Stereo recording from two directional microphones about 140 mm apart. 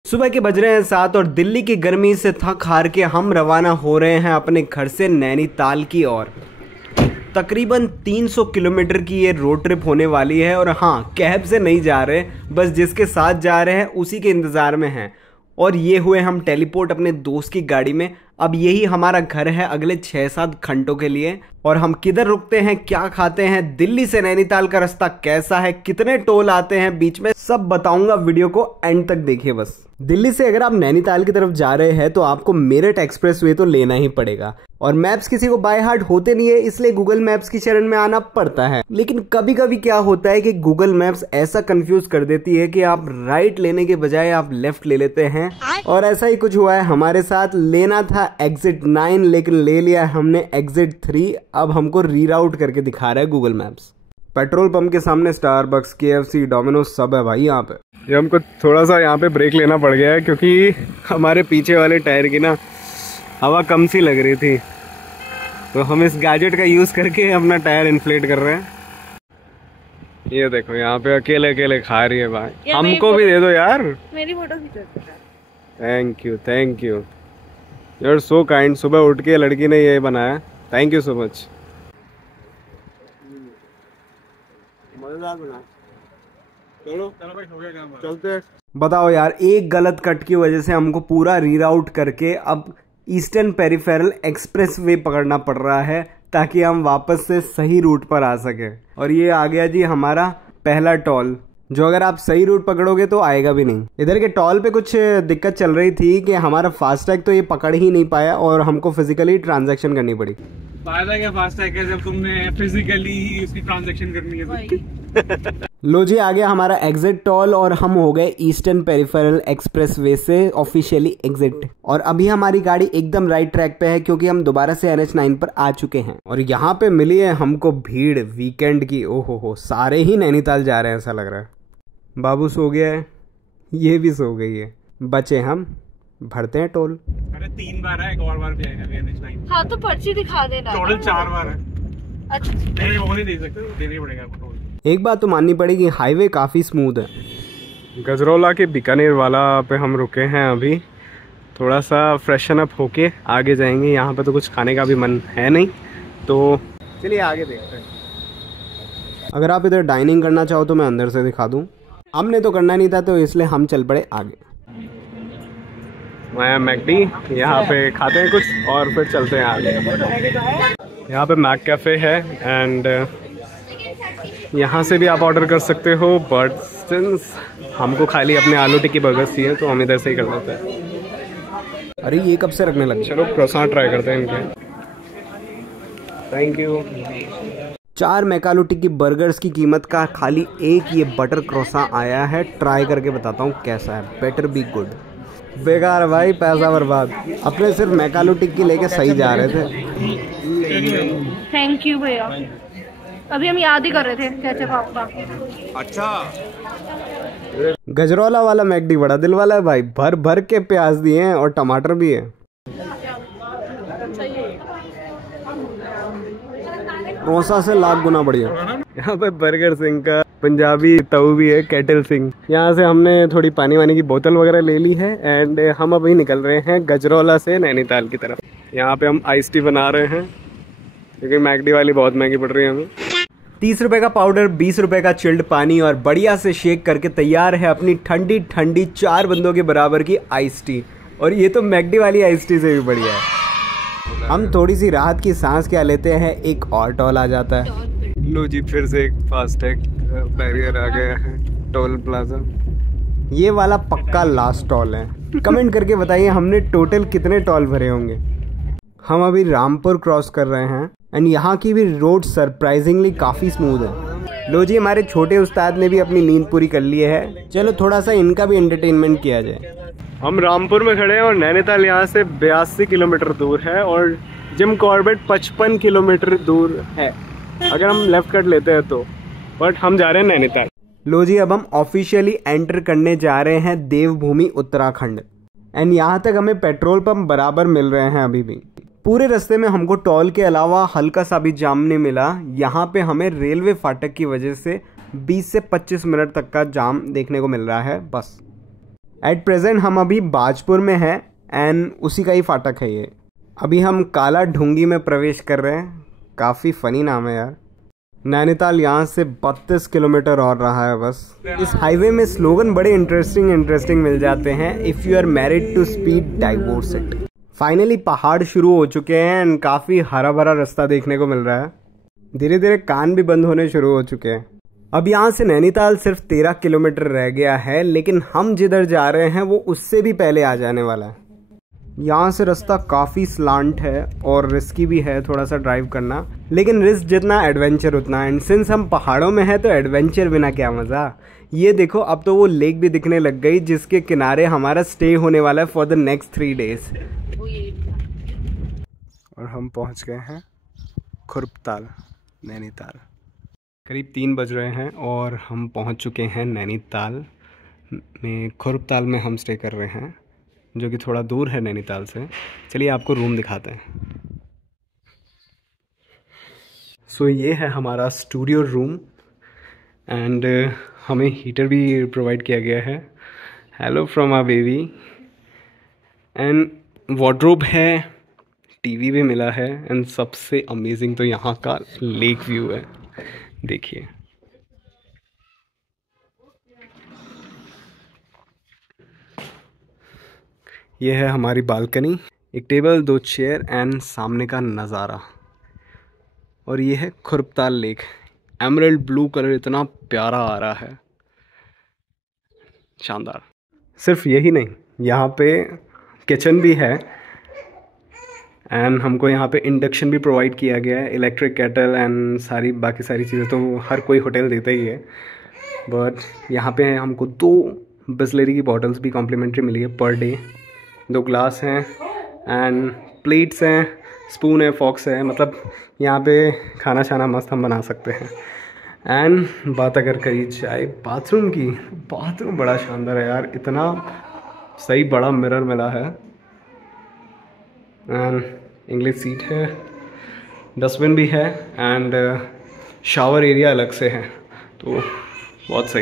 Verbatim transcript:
सुबह के बज रहे हैं सात और दिल्ली की गर्मी से थक हार के हम रवाना हो रहे हैं अपने घर से नैनीताल की ओर। तकरीबन तीन सौ किलोमीटर की ये रोड ट्रिप होने वाली है और हाँ, कैब से नहीं जा रहे, बस जिसके साथ जा रहे हैं उसी के इंतज़ार में हैं। और ये हुए हम टेलीपोर्ट अपने दोस्त की गाड़ी में। अब यही हमारा घर है अगले छः सात घंटों के लिए। और हम किधर रुकते हैं, क्या खाते हैं, दिल्ली से नैनीताल का रास्ता कैसा है, कितने टोल आते हैं बीच में, सब बताऊंगा। वीडियो को एंड तक देखिए बस। दिल्ली से अगर आप नैनीताल की तरफ जा रहे हैं तो आपको मेरठ एक्सप्रेस वे तो लेना ही पड़ेगा। और मैप्स किसी को बाय हार्ट होते नहीं है, इसलिए गूगल मैप्स की शरण में आना पड़ता है। लेकिन कभी कभी क्या होता है कि गूगल मैप्स ऐसा कंफ्यूज कर देती है कि आप राइट लेने के बजाय आप लेफ्ट ले लेते हैं। और ऐसा ही कुछ हुआ है हमारे साथ। लेना था एग्जिट नाइन, लेकिन ले लिया हमने एग्जिट थ्री। अब हमको रीराउट करके दिखा रहा है गूगल मैप्स। पेट्रोल पंप के सामने स्टारबक्स, के एफ सी, डोमिनोज सब है भाई यहाँ पे। ये हमको थोड़ा सा यहाँ पे ब्रेक लेना पड़ गया है क्योंकि हमारे पीछे वाले टायर की ना हवा कम सी लग रही थी, तो हम इस गैजेट का यूज़ करके अपना टायर इन्फ्लेट कर रहे हैं। ये देखो यहाँ पे अकेले अकेले खा रही है भाई। हमको भी दे दो यार, मेरी फोटो खींचो। Thank you thank you, you are so kind. सुबह उठ के लड़की ने ये बनाया, थैंक यू सो मच। मजेदार बना। चलो चलो भाई, हो गया काम, चलते हैं। बताओ यार, एक गलत कट की वजह से हमको पूरा रीराउट करके अब ईस्टर्न पेरिफेरल एक्सप्रेस वे पकड़ना पड़ रहा है ताकि हम वापस से सही रूट पर आ सके। और ये आ गया जी हमारा पहला टोल, जो अगर आप सही रूट पकड़ोगे तो आएगा भी नहीं। इधर के टोल पे कुछ दिक्कत चल रही थी कि हमारा फास्टैग तो ये पकड़ ही नहीं पाया और हमको फिजिकली ट्रांजैक्शन करनी पड़ी। फायदा क्या फास्टैग का जब तुमने फिजिकली उसकी ट्रांजैक्शन करनी है। लो जी, आ गया हमारा एग्जिट टोल और हम हो गए ईस्टर्न पेरिफेरल एक्सप्रेस वे से ऑफिशियली एग्जिट। और अभी हमारी गाड़ी एकदम राइट ट्रैक पे है क्योंकि हम दोबारा से एन एच नाइन पर आ चुके हैं। और यहाँ पे मिली है हमको भीड़ वीकेंड की। ओहो हो, सारे ही नैनीताल जा रहे हैं ऐसा लग रहा है। बाबू सो गया है, ये भी सो गई है, बचे हम। भरते हैं टोल। अरे तीन बार है, एक और बार भी आएगा एन एच नाइन। हाँ तो पर्ची दिखा देना। टोटल चार बार है। अच्छा, नहीं वो नहीं दे सकते, देना ही पड़ेगा आपको टोल। एक बात तो माननी पड़ेगी, हाईवे काफ़ी स्मूथ है। गजरौला के बीकानेर वाला पे हम रुके हैं अभी। थोड़ा सा फ्रेशन अप होके आगे जाएंगे। यहाँ पे तो कुछ खाने का भी मन है नहीं, तो चलिए आगे देखते हैं। अगर आप इधर डाइनिंग करना चाहो तो मैं अंदर से दिखा दूँ। हमने तो करना नहीं था तो इसलिए हम चल पड़े आगे। मैं मैकडी यहाँ पे खाते हैं कुछ और फिर चलते हैं आगे। यहाँ पे मैक कैफ़े है एंड यहाँ से भी आप ऑर्डर कर सकते हो, बट सिंस हमको खाली अपने आलू टिक्की बर्गर्स चाहिए तो हम इधर से ही कर देते हैं। अरे ये कब से रखने लगे। चलो क्रोसान ट्राई करते हैं इनके। Thank you. चार मैकालू टिक्की बर्गर्स की कीमत का खाली एक ये बटर क्रोसान आया है। ट्राई करके बताता हूँ कैसा है। Better be good. बेकार भाई, पैसा बर्बाद। अपने सिर्फ मैकालू टिक्की लेके सही जा रहे थे। थैंक यू भैया। अभी हम याद ही कर रहे थे कैसे आपका। अच्छा, गजरौला वाला मैकडी बड़ा दिल वाला है भाई। भर भर के प्याज दिए हैं और टमाटर भी है। रोसा से लाख गुना बढ़िया। यहाँ पे बर्गर सिंह का पंजाबी तऊ भी है, केटल सिंह। यहाँ से हमने थोड़ी पानी वानी की बोतल वगैरह ले ली है एंड हम अभी निकल रहे हैं गजरौला से नैनीताल की तरफ। यहाँ पे हम आइस टी बना रहे हैं। क्योंकि मैकडी वाली बहुत महंगी पड़ रही है हमें। तीस रुपए का पाउडर, बीस रुपए का चिल्ड पानी और बढ़िया से शेक करके तैयार है अपनी ठंडी ठंडी चार बंदों के बराबर की आइस टी। और ये तो मैकडी वाली आइस टी से भी बढ़िया है। हम थोड़ी सी राहत की सांस क्या लेते हैं, एक और टोल आ जाता है। लो जी, फिर से एक फास्टैग बैरियर आ गया है टोल प्लाजा। ये वाला पक्का लास्ट टोल है। कमेंट करके बताइए हमने टोटल कितने टोल भरे होंगे। हम अभी रामपुर क्रॉस कर रहे हैं एंड यहाँ की भी रोड सरप्राइजिंगली काफ़ी स्मूथ है। लो जी, हमारे छोटे उस्ताद ने भी अपनी नींद पूरी कर ली है। चलो थोड़ा सा इनका भी एंटरटेनमेंट किया जाए। हम रामपुर में खड़े हैं और नैनीताल यहाँ से बयासी किलोमीटर दूर है और जिम कॉर्बेट पचपन किलोमीटर दूर है अगर हम लेफ्ट कट लेते हैं तो। बट हम जा रहे हैं नैनीताल। लो जी, अब हम ऑफिशियली एंटर करने जा रहे हैं देवभूमि उत्तराखंड एंड यहाँ तक हमें पेट्रोल पंप बराबर मिल रहे हैं अभी भी। पूरे रास्ते में हमको टोल के अलावा हल्का सा भी जाम नहीं मिला। यहाँ पे हमें रेलवे फाटक की वजह से बीस से पच्चीस मिनट तक का जाम देखने को मिल रहा है बस। एट प्रेजेंट हम अभी बाजपुर में हैं एंड उसी का ही फाटक है ये। अभी हम काला ढूंगी में प्रवेश कर रहे हैं। काफ़ी फ़नी नाम है यार। नैनीताल यहाँ से बत्तीस किलोमीटर और रहा है बस। इस हाईवे में स्लोगन बड़े इंटरेस्टिंग इंटरेस्टिंग मिल जाते हैं। If you are married to speed divorce it. Finally पहाड़ शुरू हो चुके हैं एंड काफ़ी हरा भरा रास्ता देखने को मिल रहा है। धीरे धीरे कान भी बंद होने शुरू हो चुके हैं। अब यहाँ से नैनीताल सिर्फ तेरह किलोमीटर रह गया है, लेकिन हम जिधर जा रहे हैं वो उससे भी पहले आ जाने वाला है। यहाँ से रास्ता काफ़ी स्लांट है और रिस्की भी है थोड़ा सा ड्राइव करना, लेकिन रिस्क जितना एडवेंचर उतना। एंड सिंस हम पहाड़ों में हैं तो एडवेंचर बिना क्या मज़ा। ये देखो, अब तो वो लेक भी दिखने लग गई जिसके किनारे हमारा स्टे होने वाला है for the next three days. और हम पहुँच गए हैं खुरपताल, नैनीताल। करीब तीन बज रहे हैं और हम पहुंच चुके हैं नैनीताल में। खुरपताल में हम स्टे कर रहे हैं जो कि थोड़ा दूर है नैनीताल से। चलिए आपको रूम दिखाते हैं। सो so, ये है हमारा स्टूडियो रूम एंड हमें हीटर भी प्रोवाइड किया गया है। Hello from our baby. And wardrobe है, टीवी भी मिला है एंड सबसे अमेजिंग तो यहाँ का लेक व्यू है। देखिए, यह है हमारी बालकनी। एक टेबल, दो चेयर एंड सामने का नज़ारा। और ये है Khurpatal lake. Emerald blue colour इतना प्यारा आ रहा है, शानदार। सिर्फ यही नहीं, यहाँ पे किचन भी है एंड हमको यहाँ पे इंडक्शन भी प्रोवाइड किया गया है, इलेक्ट्रिक केटल एंड सारी बाकी सारी चीज़ें तो हर कोई होटल देता ही है। बट यहाँ पे हमको दो बिस्लरी की बॉटल्स भी कॉम्प्लीमेंट्री मिली है पर डे। दो ग्लास हैं एंड प्लेट्स हैं, स्पून है, फॉक्स है। मतलब यहाँ पे खाना छाना मस्त हम बना सकते हैं। एंड बात अगर करी जाए बाथरूम की, बाथरूम बड़ा शानदार है यार। इतना सही बड़ा मिरर मिला है एंड इंग्लिश सीट है, डस्टबिन भी है एंड शावर एरिया अलग से है, तो बहुत सही।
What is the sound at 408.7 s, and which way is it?
Speech, 15° left (ahead or behind).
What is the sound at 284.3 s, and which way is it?
Speech, 30° right (ahead or behind).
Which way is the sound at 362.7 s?
60° left (ahead or behind).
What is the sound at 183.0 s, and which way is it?
Speech, 15° left (ahead or behind).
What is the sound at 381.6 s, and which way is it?
Speech, 30° left (ahead or behind).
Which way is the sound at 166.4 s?
20° left (ahead or behind).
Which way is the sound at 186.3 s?
20° left (ahead or behind).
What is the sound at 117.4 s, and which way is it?
Speech, 40° right (ahead or behind).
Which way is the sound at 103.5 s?
50° right (ahead or behind).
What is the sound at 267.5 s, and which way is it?
Speech, 40° right (ahead or behind).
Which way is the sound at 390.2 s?
15° left (ahead or behind).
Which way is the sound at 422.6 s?
25° left (ahead or behind).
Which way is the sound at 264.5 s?
20° right (ahead or behind).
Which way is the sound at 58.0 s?
15° left (ahead or behind).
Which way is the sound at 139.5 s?
40° left (ahead or behind).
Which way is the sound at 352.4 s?
20° left (ahead or behind).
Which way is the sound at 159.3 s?
35° right (ahead or behind).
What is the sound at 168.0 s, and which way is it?
Speech, 5° right (ahead or behind).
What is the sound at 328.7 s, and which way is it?
Speech, 10° right (ahead or behind).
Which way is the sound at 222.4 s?
30° left (ahead or behind).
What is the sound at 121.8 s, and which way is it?
Speech, 35° right (ahead or behind).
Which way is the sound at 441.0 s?
25° left (ahead or behind).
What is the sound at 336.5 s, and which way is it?
Speech, 20° right (ahead or behind).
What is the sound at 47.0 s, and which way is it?
Speech, 30° right (ahead or behind).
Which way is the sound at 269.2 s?
45° right (ahead or behind).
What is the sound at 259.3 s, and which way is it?
Speech, 25° right (ahead or behind).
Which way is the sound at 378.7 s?
35° left (ahead or behind).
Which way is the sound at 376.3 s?
35° left (ahead or behind).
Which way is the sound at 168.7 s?
20° left (ahead or behind).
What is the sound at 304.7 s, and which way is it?
Speech, 15° right (ahead or behind).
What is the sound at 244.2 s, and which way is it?
Speech, 30° right (ahead or behind).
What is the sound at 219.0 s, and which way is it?
Speech, 25° left (ahead or behind).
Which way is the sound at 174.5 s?
10° left (ahead or behind).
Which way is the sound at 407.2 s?
25° left (ahead or behind).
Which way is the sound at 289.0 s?
30° right (ahead or behind).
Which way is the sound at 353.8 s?
40° left (ahead or behind).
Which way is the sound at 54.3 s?
25° right (ahead or behind).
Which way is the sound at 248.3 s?
Centre (ahead or behind).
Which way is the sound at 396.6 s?
20° left (ahead or behind).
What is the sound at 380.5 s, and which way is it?
Speech, 50° left (ahead or behind).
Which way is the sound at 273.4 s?
40° left (ahead or behind).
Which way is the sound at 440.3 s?
40° left (ahead or behind).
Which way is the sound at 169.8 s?
25° right (ahead or behind).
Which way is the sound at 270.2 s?
30° left (ahead or behind).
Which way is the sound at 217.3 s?
30° right (ahead or behind).